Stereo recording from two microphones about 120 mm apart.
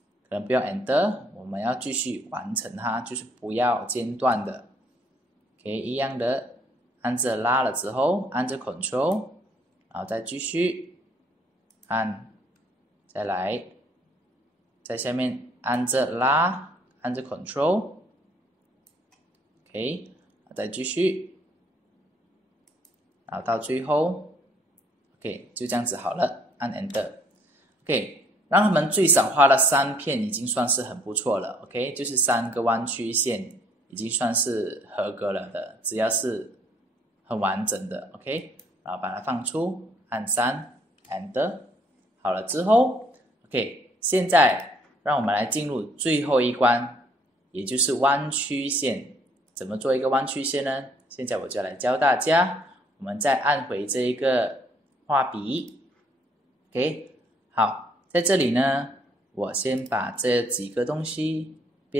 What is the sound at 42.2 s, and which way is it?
Speech, 15° right (ahead or behind).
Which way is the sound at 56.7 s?
15° right (ahead or behind).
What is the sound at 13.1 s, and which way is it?
Speech, 15° right (ahead or behind).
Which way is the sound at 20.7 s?
10° right (ahead or behind).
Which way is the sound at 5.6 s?
15° right (ahead or behind).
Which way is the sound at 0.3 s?
15° right (ahead or behind).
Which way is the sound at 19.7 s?
15° right (ahead or behind).